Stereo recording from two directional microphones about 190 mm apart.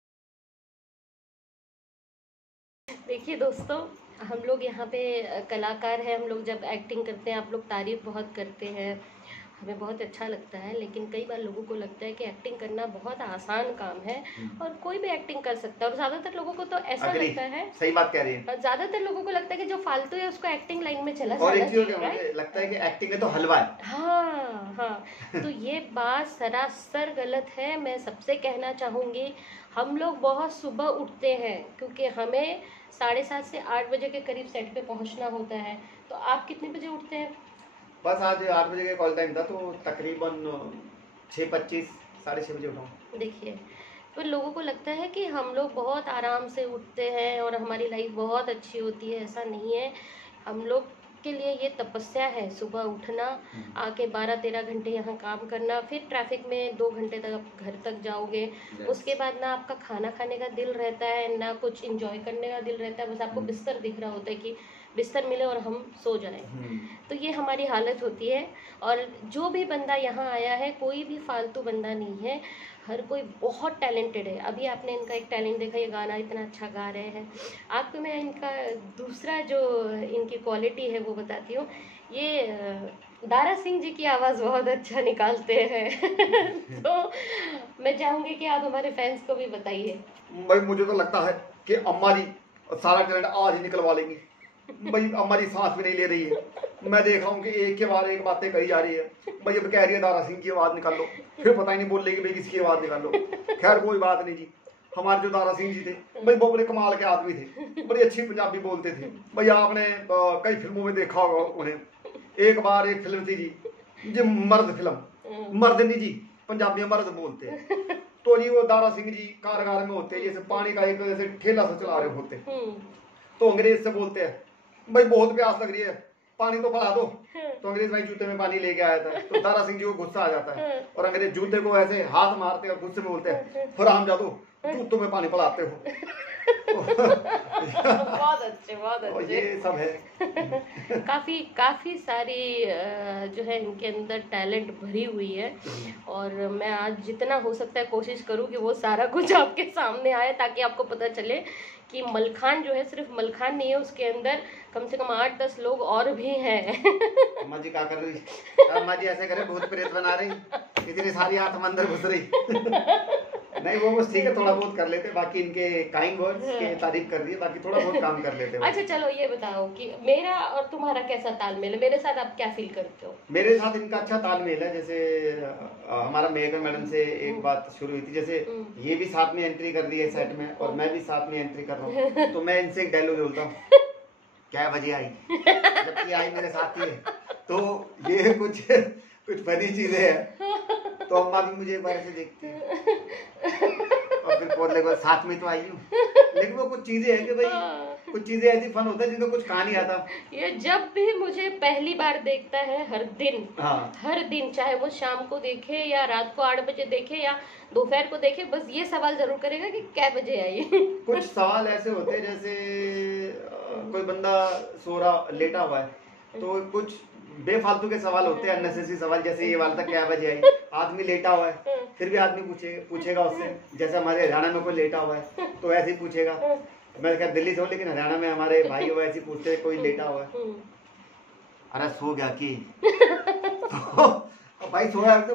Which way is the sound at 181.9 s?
10° right (ahead or behind).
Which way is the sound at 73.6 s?
5° right (ahead or behind).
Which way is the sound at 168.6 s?
10° right (ahead or behind).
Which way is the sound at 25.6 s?
5° right (ahead or behind).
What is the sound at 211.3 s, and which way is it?
A man's voice, 15° left (ahead or behind).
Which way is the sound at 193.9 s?
5° right (ahead or behind).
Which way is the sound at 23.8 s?
5° right (ahead or behind).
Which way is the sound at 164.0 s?
15° left (ahead or behind).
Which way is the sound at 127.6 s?
20° left (ahead or behind).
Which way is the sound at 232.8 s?
10° right (ahead or behind).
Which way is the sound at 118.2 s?
20° left (ahead or behind).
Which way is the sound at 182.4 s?
15° left (ahead or behind).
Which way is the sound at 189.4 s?
15° left (ahead or behind).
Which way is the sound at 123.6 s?
15° left (ahead or behind).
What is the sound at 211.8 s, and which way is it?
A man's voice, 15° left (ahead or behind).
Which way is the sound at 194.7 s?
20° left (ahead or behind).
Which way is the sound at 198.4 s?
15° left (ahead or behind).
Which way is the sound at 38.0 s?
20° left (ahead or behind).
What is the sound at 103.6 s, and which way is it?
A man's voice, 20° left (ahead or behind).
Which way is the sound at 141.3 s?
10° right (ahead or behind).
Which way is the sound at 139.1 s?
15° left (ahead or behind).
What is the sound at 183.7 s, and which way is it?
A woman's voice, 10° right (ahead or behind).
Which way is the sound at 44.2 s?
10° right (ahead or behind).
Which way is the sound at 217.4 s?
15° left (ahead or behind).